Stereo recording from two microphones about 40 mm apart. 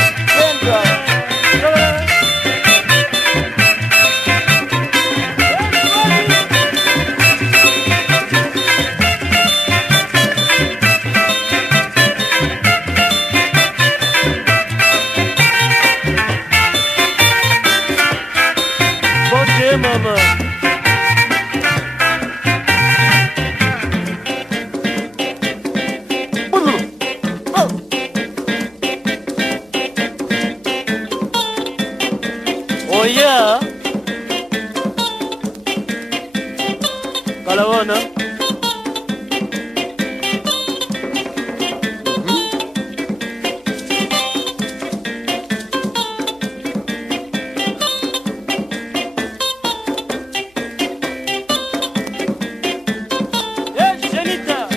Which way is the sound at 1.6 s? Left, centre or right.
Centre.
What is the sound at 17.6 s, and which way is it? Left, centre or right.
Music, centre.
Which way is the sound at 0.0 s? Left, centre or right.
Centre.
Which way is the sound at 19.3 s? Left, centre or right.
Centre.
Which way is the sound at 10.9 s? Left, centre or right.
Left.